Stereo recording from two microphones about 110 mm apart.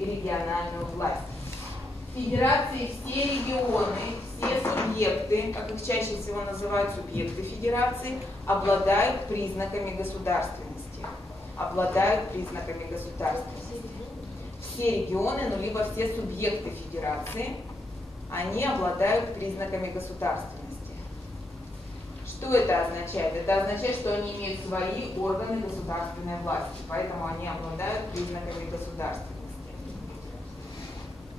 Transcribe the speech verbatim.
региональную власть. Федерации все регионы, все субъекты, как их чаще всего называют субъекты федерации, обладают признаками государственности. Обладают признаками государственности. Все регионы, ну либо все субъекты федерации, они обладают признаками государственности. Что это означает? Это означает, что они имеют свои органы государственной власти, поэтому они обладают признаками государственности.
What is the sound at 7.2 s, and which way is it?
A woman's voice, 20° left (ahead or behind).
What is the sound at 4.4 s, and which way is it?
A woman's voice, 25° left (ahead or behind).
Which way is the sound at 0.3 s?
20° left (ahead or behind).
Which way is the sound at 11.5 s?
20° left (ahead or behind).